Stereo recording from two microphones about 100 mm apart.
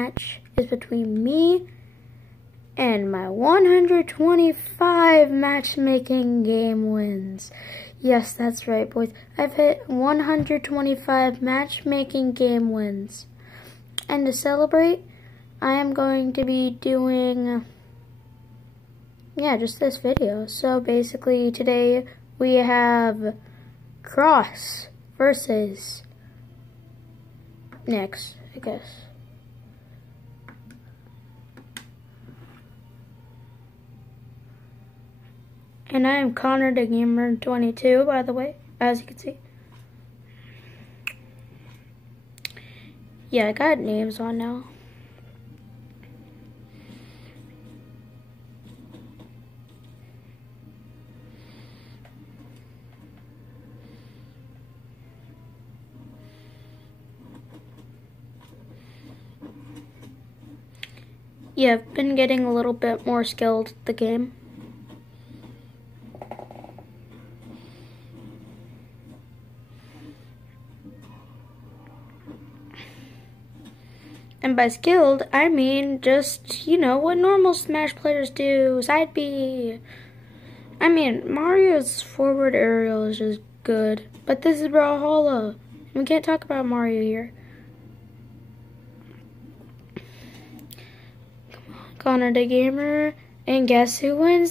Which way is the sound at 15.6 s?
40° left (ahead or behind).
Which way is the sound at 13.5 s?
40° left (ahead or behind).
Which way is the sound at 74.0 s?
5° left (ahead or behind).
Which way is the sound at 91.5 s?
5° left (ahead or behind).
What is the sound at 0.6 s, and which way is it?
Speech, 30° left (ahead or behind).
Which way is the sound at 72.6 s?
5° left (ahead or behind).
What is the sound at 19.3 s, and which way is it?
Speech, 40° left (ahead or behind).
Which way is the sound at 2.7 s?
20° left (ahead or behind).